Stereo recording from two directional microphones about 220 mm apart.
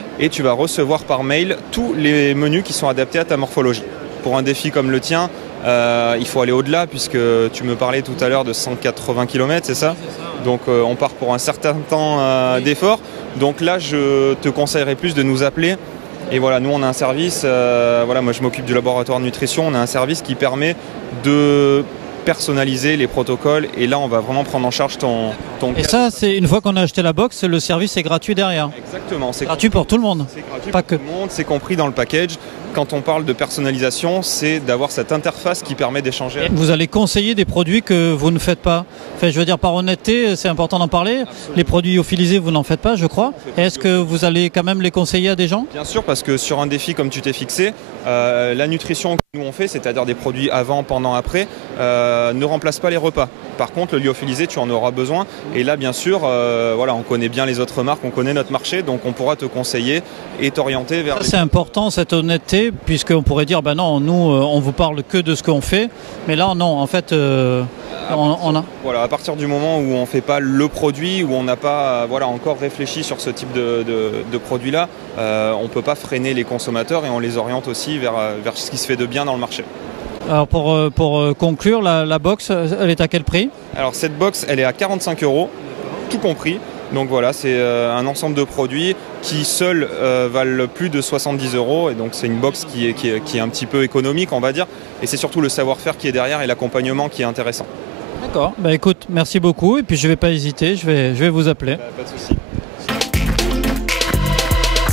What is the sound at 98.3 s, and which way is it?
Speech, 25° right (ahead or behind).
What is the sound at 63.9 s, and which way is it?
Speech, 25° right (ahead or behind).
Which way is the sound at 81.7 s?
15° right (ahead or behind).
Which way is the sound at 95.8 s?
15° right (ahead or behind).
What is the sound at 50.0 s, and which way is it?
Speech, 25° right (ahead or behind).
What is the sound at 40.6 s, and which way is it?
Speech, 25° right (ahead or behind).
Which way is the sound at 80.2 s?
20° right (ahead or behind).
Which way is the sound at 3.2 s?
20° right (ahead or behind).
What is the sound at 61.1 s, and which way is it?
Speech, 15° right (ahead or behind).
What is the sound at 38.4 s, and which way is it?
Speech, 15° right (ahead or behind).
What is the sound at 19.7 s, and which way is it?
Speech, 20° right (ahead or behind).